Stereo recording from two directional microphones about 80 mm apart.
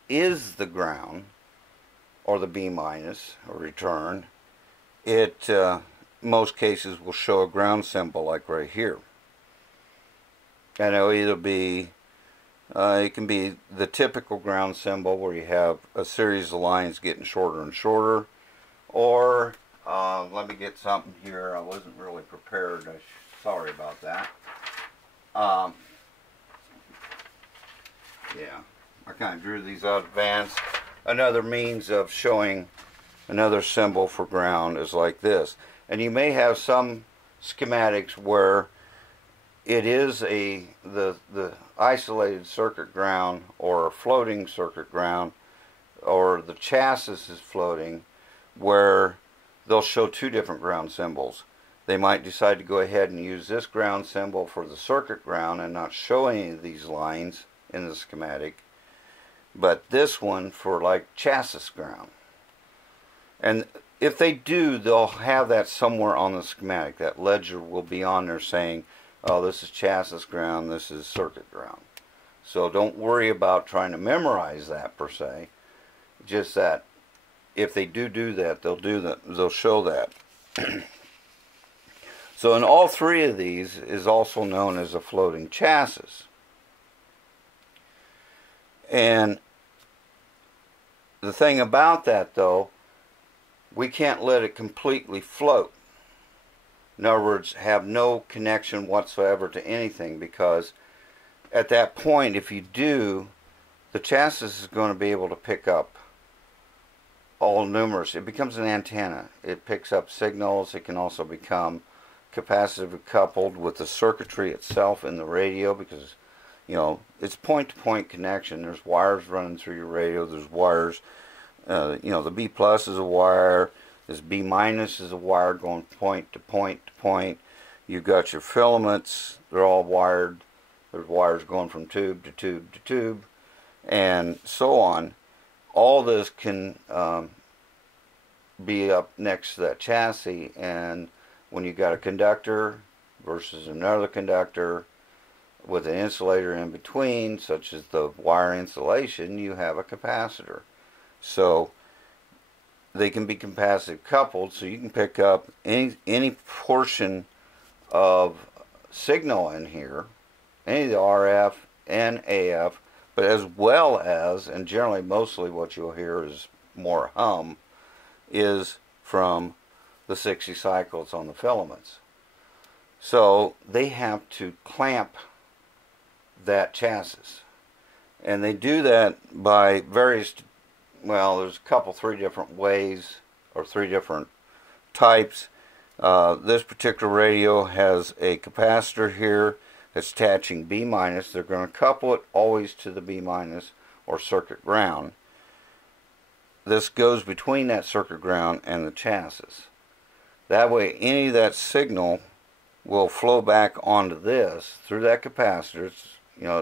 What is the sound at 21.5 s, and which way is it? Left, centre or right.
Speech, centre.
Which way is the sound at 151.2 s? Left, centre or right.
Right.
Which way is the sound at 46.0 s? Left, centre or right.
Right.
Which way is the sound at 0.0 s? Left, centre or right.
Right.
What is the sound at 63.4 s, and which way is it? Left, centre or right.
Speech, right.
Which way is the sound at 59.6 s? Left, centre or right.
Right.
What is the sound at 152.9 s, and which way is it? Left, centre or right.
Speech, right.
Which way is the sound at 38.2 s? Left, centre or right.
Right.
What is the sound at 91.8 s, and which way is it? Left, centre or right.
Speech, right.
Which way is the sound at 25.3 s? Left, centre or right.
Centre.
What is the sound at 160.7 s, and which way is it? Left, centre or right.
Pig, right.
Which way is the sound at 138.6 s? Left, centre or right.
Right.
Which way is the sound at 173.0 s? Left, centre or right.
Right.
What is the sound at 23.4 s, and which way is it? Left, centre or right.
Speech, centre.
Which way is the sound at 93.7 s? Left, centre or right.
Centre.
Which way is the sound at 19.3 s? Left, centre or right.
Centre.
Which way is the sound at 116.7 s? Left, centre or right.
Right.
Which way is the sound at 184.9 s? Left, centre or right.
Right.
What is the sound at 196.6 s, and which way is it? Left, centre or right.
Speech, right.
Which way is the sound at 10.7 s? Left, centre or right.
Right.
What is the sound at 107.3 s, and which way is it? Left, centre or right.
Speech, centre.